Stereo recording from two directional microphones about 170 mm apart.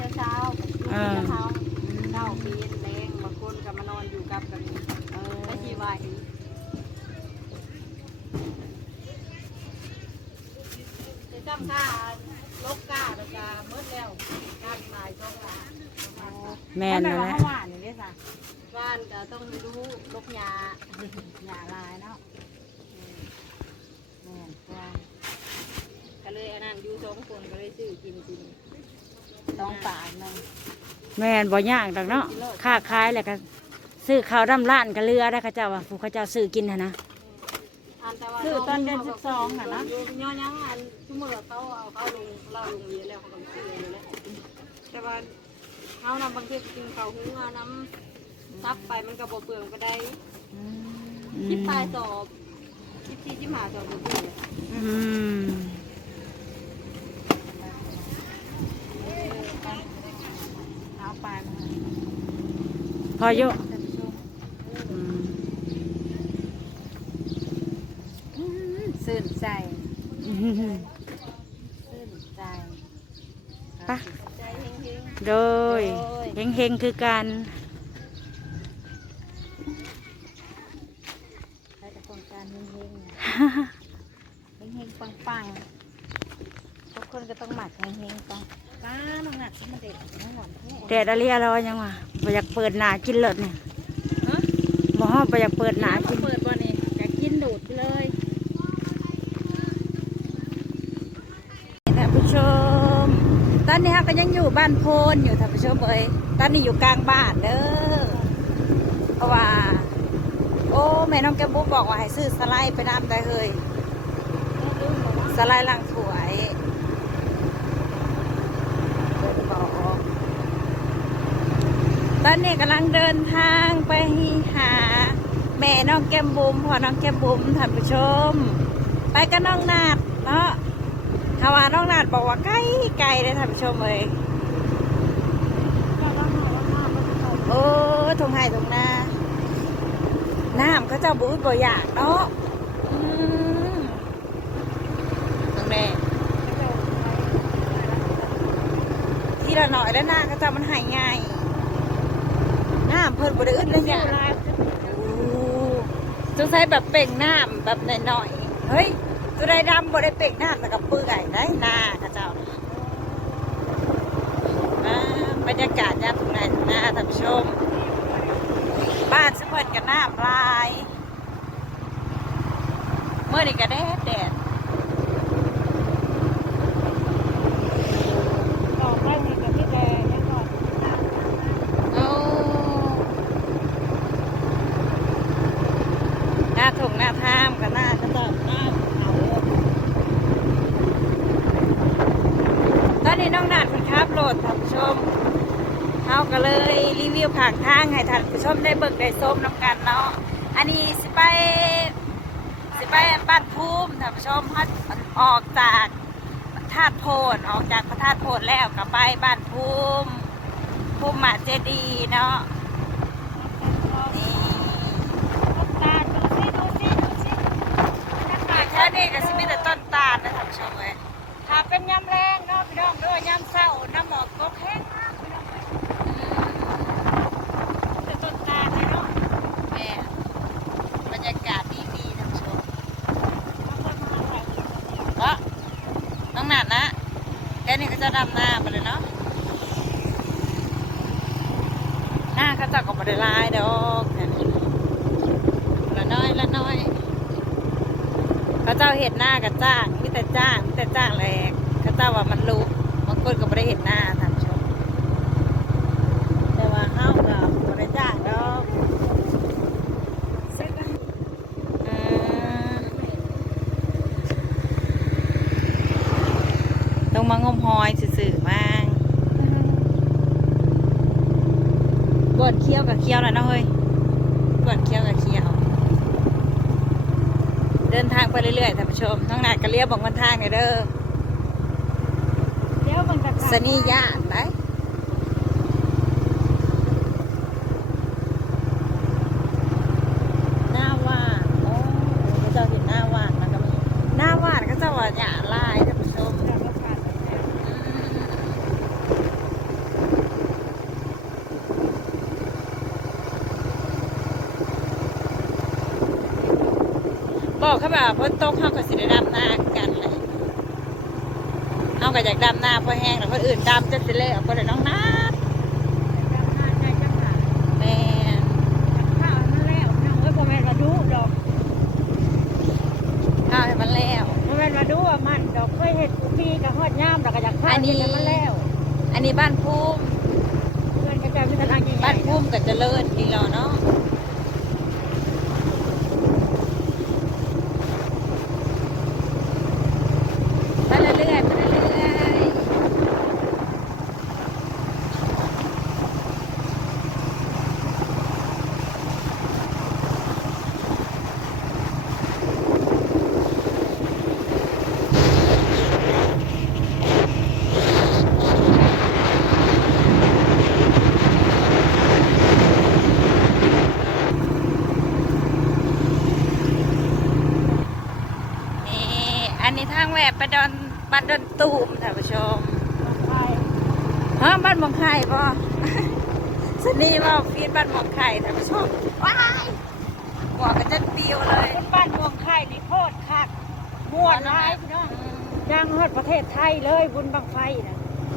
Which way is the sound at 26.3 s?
40° right (ahead or behind).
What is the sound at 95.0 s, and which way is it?
Speech, centre (ahead or behind).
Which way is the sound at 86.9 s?
5° left (ahead or behind).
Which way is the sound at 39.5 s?
30° right (ahead or behind).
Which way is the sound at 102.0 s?
10° left (ahead or behind).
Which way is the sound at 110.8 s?
20° left (ahead or behind).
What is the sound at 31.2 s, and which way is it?
Speech, centre (ahead or behind).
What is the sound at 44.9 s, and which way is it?
Speech, 35° right (ahead or behind).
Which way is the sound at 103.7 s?
15° left (ahead or behind).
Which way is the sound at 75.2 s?
Centre (ahead or behind).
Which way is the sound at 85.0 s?
25° right (ahead or behind).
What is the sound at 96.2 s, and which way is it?
Vehicle, 90° right.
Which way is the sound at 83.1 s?
5° left (ahead or behind).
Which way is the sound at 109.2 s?
15° left (ahead or behind).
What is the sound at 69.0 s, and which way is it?
Speech, centre (ahead or behind).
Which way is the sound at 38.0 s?
35° right (ahead or behind).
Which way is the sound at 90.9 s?
5° left (ahead or behind).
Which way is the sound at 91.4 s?
5° left (ahead or behind).